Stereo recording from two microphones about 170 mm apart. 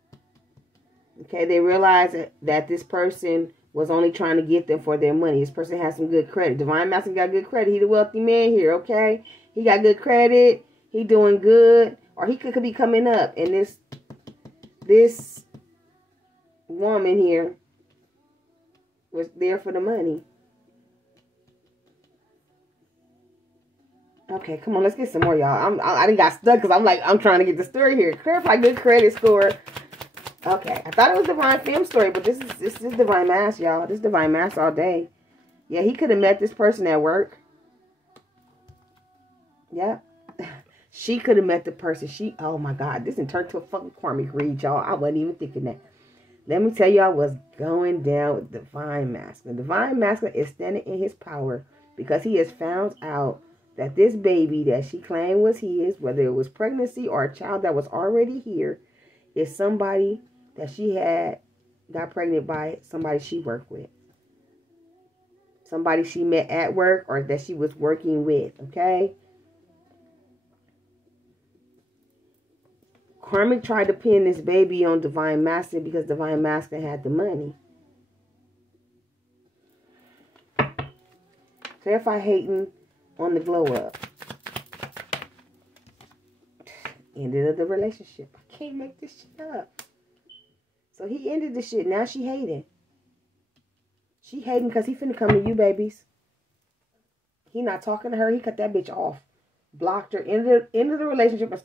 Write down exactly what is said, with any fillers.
Okay, they realize that this person was only trying to get them for their money. This person has some good credit. Divine Masculine got good credit. He's a wealthy man here, okay? He got good credit. He doing good. Or he could, could be coming up. And this, this woman here was there for the money. Okay, come on. Let's get some more, y'all. I'm, I, I done got stuck because I'm like, I'm trying to get the story here. Clarify good credit score. Okay, I thought it was Divine Femme story, but this is this is Divine Mass, y'all. This is Divine Mass all day. Yeah, he could have met this person at work. Yeah. She could have met the person. She, oh my God, this didn't turn to a fucking karmic read, y'all. I wasn't even thinking that. Let me tell y'all what's going down with Divine Masculine. Divine Masculine is standing in his power because he has found out that this baby that she claimed was his, whether it was pregnancy or a child that was already here, is somebody that she had got pregnant by, somebody she worked with. Somebody she met at work or that she was working with, okay? Karmic tried to pin this baby on Divine Masculine because Divine Masculine had the money. Clarify hating on the glow up. Ended of the relationship. I can't make this shit up. So he ended the shit. Now she hating. She hating because he finna come to you, babies. He not talking to her. He cut that bitch off. Blocked her. Ended, ended the relationship.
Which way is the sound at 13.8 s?
20° left (ahead or behind).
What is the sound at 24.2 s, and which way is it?
Speech, 20° right (ahead or behind).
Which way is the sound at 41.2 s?
10° right (ahead or behind).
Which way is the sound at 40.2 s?
15° right (ahead or behind).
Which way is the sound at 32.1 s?
5° left (ahead or behind).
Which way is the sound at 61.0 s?
10° right (ahead or behind).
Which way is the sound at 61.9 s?
10° right (ahead or behind).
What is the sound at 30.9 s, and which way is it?
Speech, 20° right (ahead or behind).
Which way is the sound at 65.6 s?
10° right (ahead or behind).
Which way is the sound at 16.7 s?
20° right (ahead or behind).